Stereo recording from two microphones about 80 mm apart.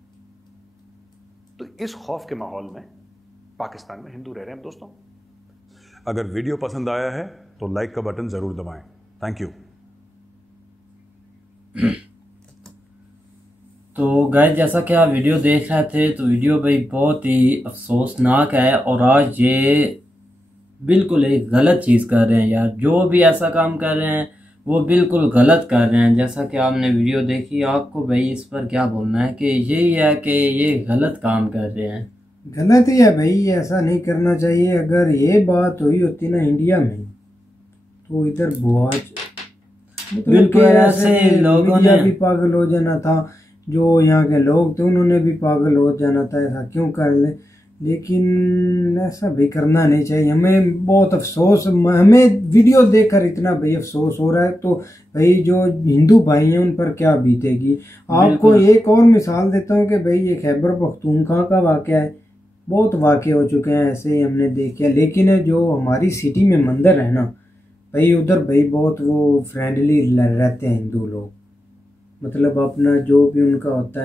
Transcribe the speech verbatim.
तो इस खौफ के माहौल में पाकिस्तान में हिंदू रह रहे हैं दोस्तों। अगर वीडियो पसंद आया है तो लाइक का बटन जरूर दबाएं। Thank you. तो गाइस, जैसा कि आप वीडियो देख रहे थे तो वीडियो भाई बहुत ही अफसोसनाक है और आज ये बिल्कुल एक गलत चीज़ कर रहे हैं यार। जो भी ऐसा काम कर रहे हैं वो बिल्कुल गलत कर रहे हैं। जैसा कि आपने वीडियो देखी, आपको भाई इस पर क्या बोलना है कि यही है कि ये गलत काम कर रहे हैं। गलत ही है भाई, ऐसा नहीं करना चाहिए। अगर ये बात हुई होती ना इंडिया में तो इधर बहुत बिल्कुल ऐसे लोगों ने भी पागल हो जाना था, जो यहाँ के लोग थे उन्होंने भी पागल हो जाना था। ऐसा क्यों कर ले, लेकिन ऐसा भी करना नहीं चाहिए। हमें बहुत अफसोस, हमें वीडियो देखकर इतना भाई अफसोस हो रहा है। तो भाई जो हिंदू भाई हैं उन पर क्या बीतेगी। आपको एक और मिसाल देता हूँ कि भाई ये खैबर पख्तूनख्वा का वाक़या है, बहुत वाक़े हो चुके हैं ऐसे ही हमने देखे। लेकिन जो हमारी सिटी में मंदिर है ना भाई, उधर भाई बहुत वो फ्रेंडली रहते हैं हिंदू लोग, मतलब अपना जो भी उनका होता है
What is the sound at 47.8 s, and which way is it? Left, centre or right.
Speech, left.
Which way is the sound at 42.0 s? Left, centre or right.
Left.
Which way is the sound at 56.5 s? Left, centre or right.
Left.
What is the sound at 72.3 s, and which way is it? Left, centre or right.
Speech, left.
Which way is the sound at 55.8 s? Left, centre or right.
Left.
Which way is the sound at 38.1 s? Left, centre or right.
Centre.